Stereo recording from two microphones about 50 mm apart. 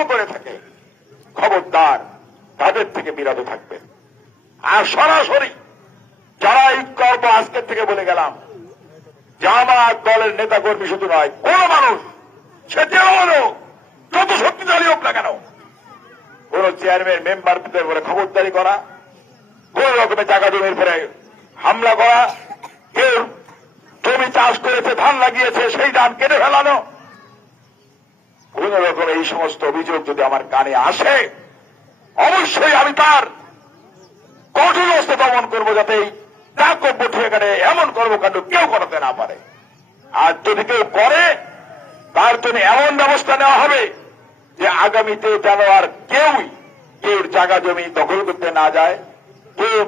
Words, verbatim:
করে থাকে খবরদার তাদের থেকে বিরত থাকবেন। আর সরাসরি যারা এই কর্ম আজকের থেকে বলে গেলাম, জামাত দলের নেতা কর্মী শুধু নয়, কোন মানুষ সে যে হোক, যত শক্তিশালী হোক না কেন, কোন চেয়ারম্যান মেম্বারদের উপরে খবরদারি করা, কোন রকমের জায়গা জমির উপরে হামলা করা, কেউ জমি চাষ করেছে, ধান লাগিয়েছে, সেই ধান কেটে ফেলানো, কোন রকম এই সমস্ত অভিযোগ যদি আমার কানে আসে, অবশ্যই আমি তার কঠোর হস্তে দমন করবো, যাতে এই দাতব্য ঠিকানে এমন কর্মকাণ্ড কেউ করাতে না পারে। আর যদি কেউ করে, তার জন্য এমন ব্যবস্থা নেওয়া হবে যে আগামীতে যেন আর কেউই কেউ জায়গা জমি দখল করতে না যায়, কেউ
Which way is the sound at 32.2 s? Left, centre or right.
Centre.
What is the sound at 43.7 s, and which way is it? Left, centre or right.
A man's voice, centre.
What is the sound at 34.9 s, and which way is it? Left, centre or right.
Radio, centre.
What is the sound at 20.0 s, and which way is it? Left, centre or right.
Speech, centre.